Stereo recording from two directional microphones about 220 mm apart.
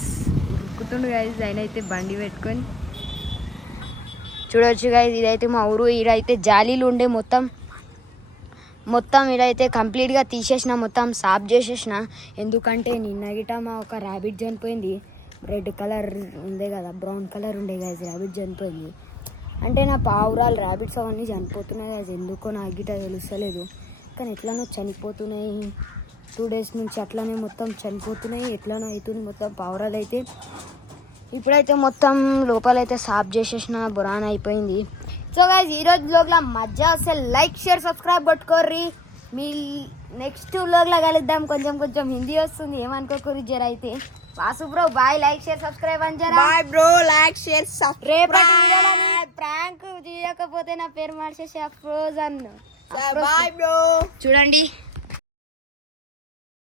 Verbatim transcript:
ఉరుకుతుండు guys ఆయన అయితే బండి పెట్టుకొని. చూడవచ్చు గైస్ ఇదైతే మా ఊరు. ఈడైతే జాలీలు ఉండే మొత్తం మొత్తం ఈడైతే కంప్లీట్గా తీసేసిన, మొత్తం సాఫ్ చేసేసిన. ఎందుకంటే నిన్న గిట మా ఒక ర్యాబిట్ చనిపోయింది. రెడ్ కలర్ ఉండే కదా, బ్రౌన్ కలర్ ఉండే గైస్, ర్యాబిట్ చనిపోయింది. అంటే నా పావురాలు ర్యాబిట్స్ అవన్నీ చనిపోతున్నాయి గైస్, ఎందుకో నాకు గిట తెలుస్తలేదు. కానీ ఎట్లనో చనిపోతున్నాయి. టూ డేస్ నుంచి అట్లనే మొత్తం చనిపోతున్నాయి, ఎట్లనో అవుతుంది మొత్తం పావురాలు అయితే. ఇప్పుడైతే మొత్తం లోపలైతే సాఫ్ చేసేసిన, బురాన్ అయిపోయింది. సో గైస్ ఈరోజు వ్లాగ్లో మజా వస్తే లైక్ షేర్ సబ్స్క్రైబ్ కొట్టుకోర్రి. మీ నెక్స్ట్ వ్లాగ్లో కలుద్దాం. కొంచెం కొంచెం హిందీ వస్తుంది, ఏమనుకోకూరి జర. అయితే Vasu bro bye, like share subscribe అని జర. Bye bro, like share subscribe. రేపటి వీడియోలో ప్రాంక్ చేయకపోతే నా పేరు మార్చేసి అఫ్రోజ్ అన్న. Bye bro. చూడండి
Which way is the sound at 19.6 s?
15° left (ahead or behind).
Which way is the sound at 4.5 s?
10° left (ahead or behind).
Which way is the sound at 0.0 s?
Centre (ahead or behind).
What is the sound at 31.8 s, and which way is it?
Speech, 10° left (ahead or behind).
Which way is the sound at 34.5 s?
15° left (ahead or behind).